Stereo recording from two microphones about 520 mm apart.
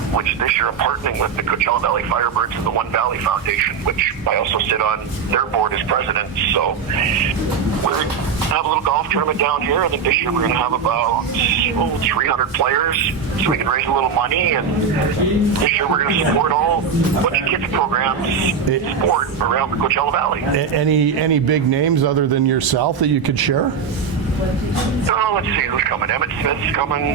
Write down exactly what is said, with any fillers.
which this year are partnering with the Coachella Valley Firebirds and the One Valley Foundation, which I also sit on their board as president. So we're going to have a little golf tournament down here. I think this year we're going to have about oh, three hundred players, so we can raise a little money. And this year we're going to support all a bunch of kids programs in sport around the Coachella Valley. Any any big names other than yourself that you could share? Oh, let's see who's coming. Emmett Smith's coming.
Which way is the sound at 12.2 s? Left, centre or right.
Right.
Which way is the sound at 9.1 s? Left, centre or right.
Right.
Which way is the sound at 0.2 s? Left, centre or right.
Right.